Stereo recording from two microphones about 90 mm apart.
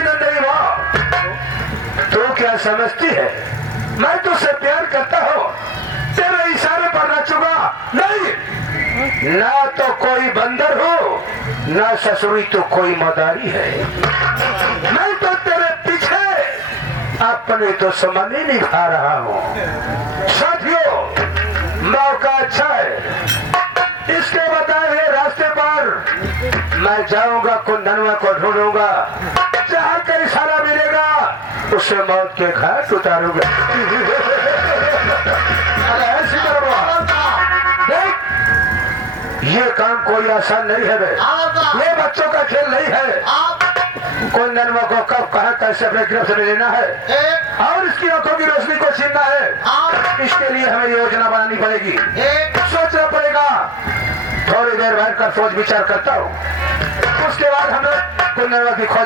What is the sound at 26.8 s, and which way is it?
A man's voice, 40° right (ahead or behind).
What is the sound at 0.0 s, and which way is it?
Music, 40° right (ahead or behind).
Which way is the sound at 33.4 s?
40° right (ahead or behind).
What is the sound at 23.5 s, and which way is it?
Music, 40° right (ahead or behind).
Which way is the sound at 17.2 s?
40° right (ahead or behind).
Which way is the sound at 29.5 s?
40° right (ahead or behind).